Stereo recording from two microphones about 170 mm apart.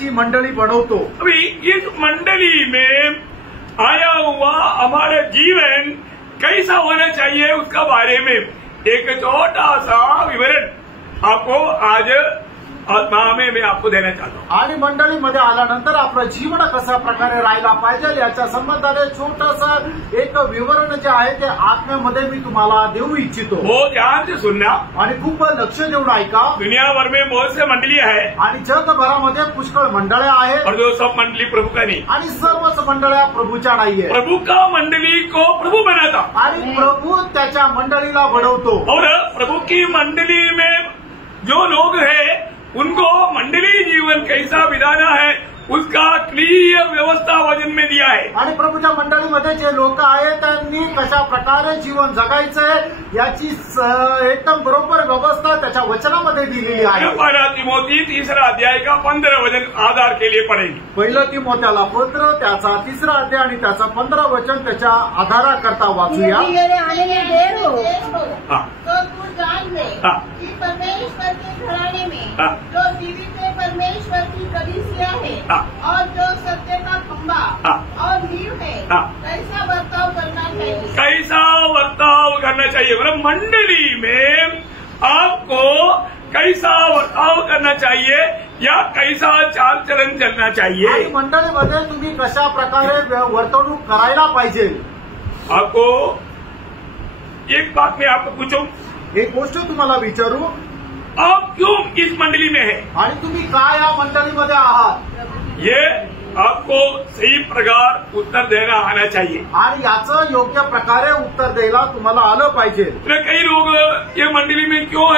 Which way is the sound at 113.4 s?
10° left (ahead or behind).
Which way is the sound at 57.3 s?
10° left (ahead or behind).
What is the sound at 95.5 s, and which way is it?
A man's voice, 10° left (ahead or behind).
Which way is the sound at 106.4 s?
10° left (ahead or behind).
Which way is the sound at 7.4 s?
10° left (ahead or behind).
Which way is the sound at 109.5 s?
15° right (ahead or behind).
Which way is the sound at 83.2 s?
10° left (ahead or behind).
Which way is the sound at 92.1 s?
15° right (ahead or behind).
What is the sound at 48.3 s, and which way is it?
A man's voice, 15° right (ahead or behind).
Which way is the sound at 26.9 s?
5° left (ahead or behind).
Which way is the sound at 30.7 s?
10° left (ahead or behind).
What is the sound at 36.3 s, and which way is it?
A man's voice, 15° right (ahead or behind).